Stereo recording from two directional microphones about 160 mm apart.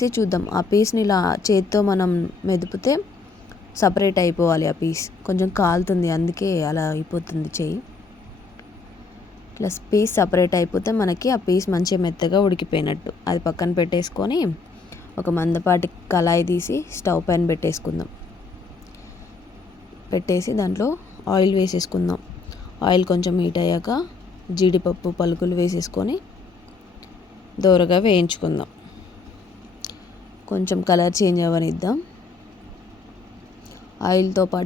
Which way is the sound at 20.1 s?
20° left (ahead or behind).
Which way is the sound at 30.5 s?
15° left (ahead or behind).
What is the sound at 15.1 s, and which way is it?
A woman's voice, 15° left (ahead or behind).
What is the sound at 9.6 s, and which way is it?
A woman's voice, 15° left (ahead or behind).